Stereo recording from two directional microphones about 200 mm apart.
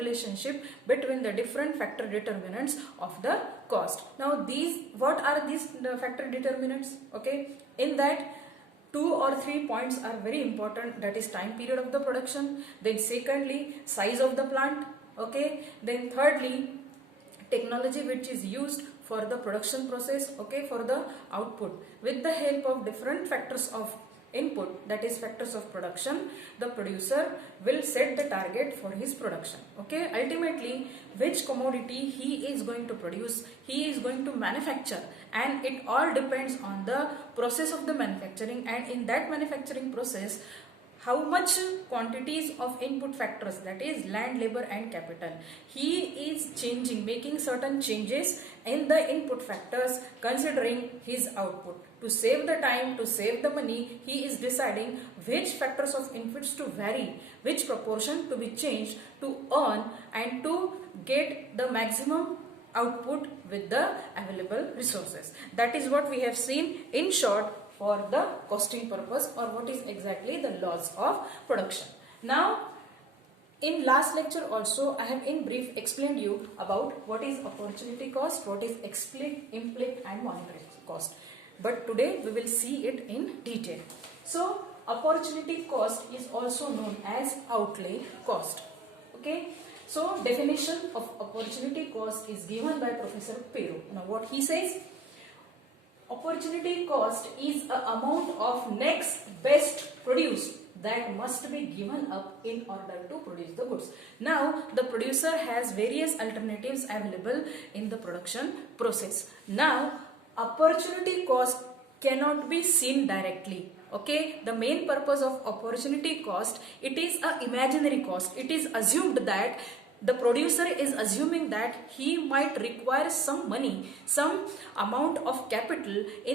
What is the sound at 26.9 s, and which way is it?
A woman's voice, 10° right (ahead or behind).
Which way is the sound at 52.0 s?
10° right (ahead or behind).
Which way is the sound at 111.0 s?
15° right (ahead or behind).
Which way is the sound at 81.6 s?
10° right (ahead or behind).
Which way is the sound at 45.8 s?
Centre (ahead or behind).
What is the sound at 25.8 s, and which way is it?
A woman's voice, 10° right (ahead or behind).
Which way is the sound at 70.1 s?
20° right (ahead or behind).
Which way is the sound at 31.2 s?
10° right (ahead or behind).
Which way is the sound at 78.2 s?
10° right (ahead or behind).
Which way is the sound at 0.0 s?
5° right (ahead or behind).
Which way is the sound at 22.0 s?
10° right (ahead or behind).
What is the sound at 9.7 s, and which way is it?
A woman's voice, 10° right (ahead or behind).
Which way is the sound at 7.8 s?
10° right (ahead or behind).